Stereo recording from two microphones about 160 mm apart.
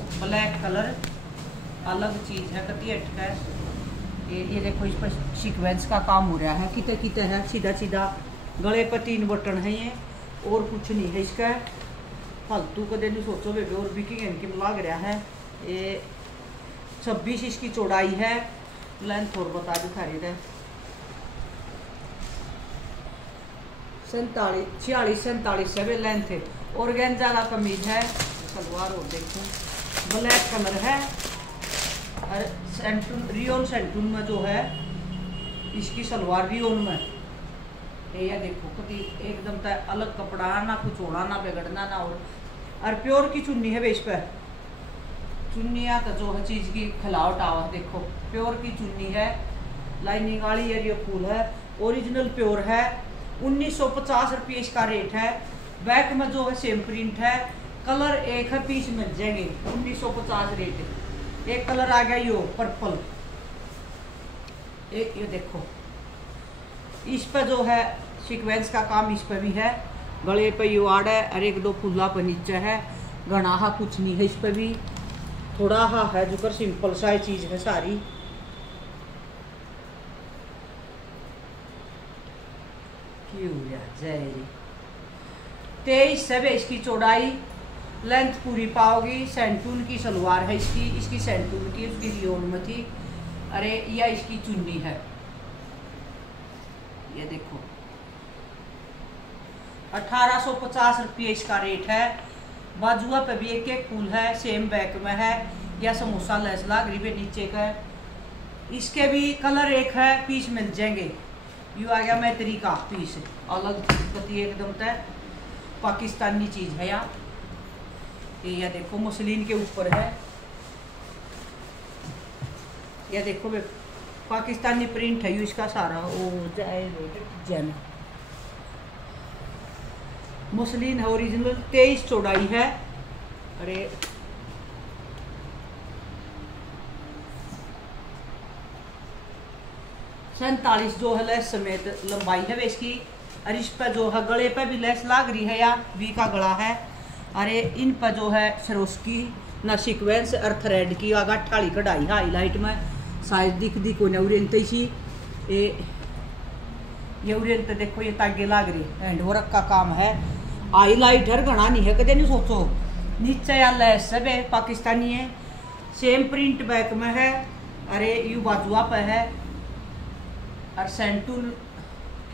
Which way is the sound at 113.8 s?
5° right (ahead or behind).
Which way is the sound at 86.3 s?
5° right (ahead or behind).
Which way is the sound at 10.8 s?
10° right (ahead or behind).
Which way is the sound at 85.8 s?
5° right (ahead or behind).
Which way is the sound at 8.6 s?
5° right (ahead or behind).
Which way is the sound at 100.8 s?
5° left (ahead or behind).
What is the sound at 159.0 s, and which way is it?
A woman's voice, 25° right (ahead or behind).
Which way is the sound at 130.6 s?
10° right (ahead or behind).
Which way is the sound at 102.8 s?
5° right (ahead or behind).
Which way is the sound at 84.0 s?
5° right (ahead or behind).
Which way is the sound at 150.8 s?
5° left (ahead or behind).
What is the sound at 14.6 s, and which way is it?
A woman's voice, 5° right (ahead or behind).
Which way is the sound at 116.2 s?
5° left (ahead or behind).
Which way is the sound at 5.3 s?
10° right (ahead or behind).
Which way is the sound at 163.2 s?
10° right (ahead or behind).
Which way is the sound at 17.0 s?
Centre (ahead or behind).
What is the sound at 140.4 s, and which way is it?
A woman's voice, 10° right (ahead or behind).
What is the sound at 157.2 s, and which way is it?
A woman's voice, 10° right (ahead or behind).